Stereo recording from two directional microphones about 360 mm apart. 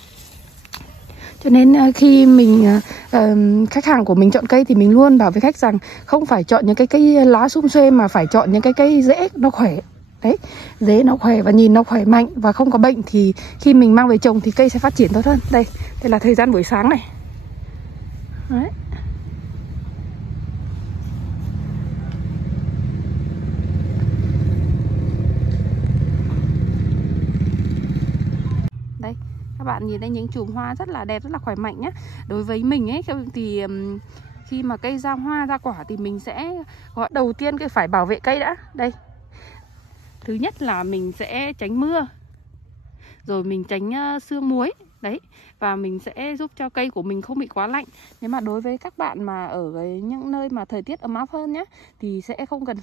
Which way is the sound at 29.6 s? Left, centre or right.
Centre.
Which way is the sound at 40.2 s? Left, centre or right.
Centre.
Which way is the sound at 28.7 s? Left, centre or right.
Centre.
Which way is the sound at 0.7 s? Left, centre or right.
Centre.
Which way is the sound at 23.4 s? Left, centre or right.
Left.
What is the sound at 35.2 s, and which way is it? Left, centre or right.
Speech, centre.